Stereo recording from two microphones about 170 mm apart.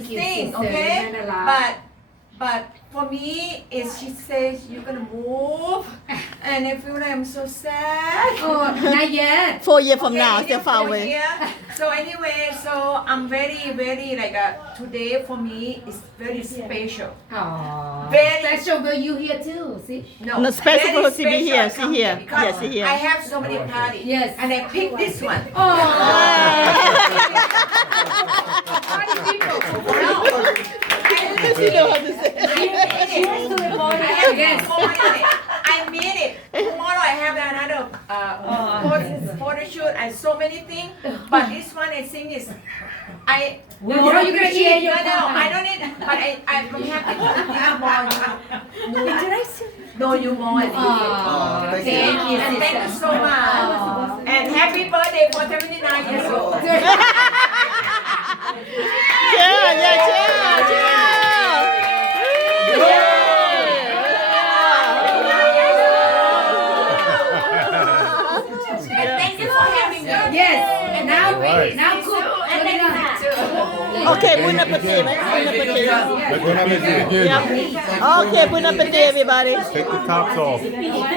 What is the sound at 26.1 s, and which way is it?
Speech, 10° left (ahead or behind).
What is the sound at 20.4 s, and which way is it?
A woman's voice, 10° left (ahead or behind).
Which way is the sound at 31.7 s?
30° right (ahead or behind).